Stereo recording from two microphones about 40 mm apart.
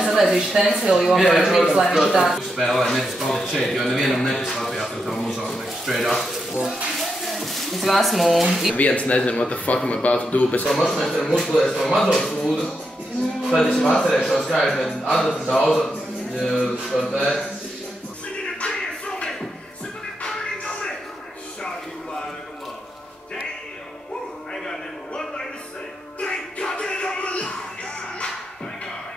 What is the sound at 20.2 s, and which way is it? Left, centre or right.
Music, centre.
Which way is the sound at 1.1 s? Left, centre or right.
Centre.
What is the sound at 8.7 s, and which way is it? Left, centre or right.
Speech, left.